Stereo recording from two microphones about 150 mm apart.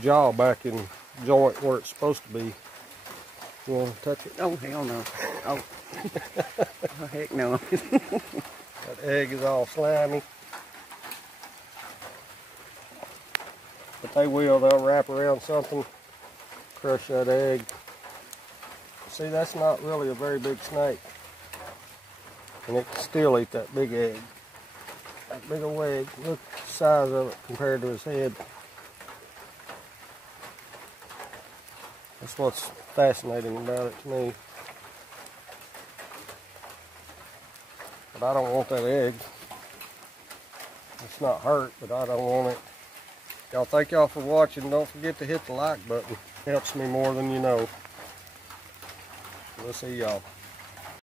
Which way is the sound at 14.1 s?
25° left (ahead or behind).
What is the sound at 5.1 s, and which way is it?
Speech, 10° right (ahead or behind).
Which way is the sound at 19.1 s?
20° left (ahead or behind).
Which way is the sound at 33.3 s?
Centre (ahead or behind).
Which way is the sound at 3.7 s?
25° right (ahead or behind).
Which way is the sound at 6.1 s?
5° left (ahead or behind).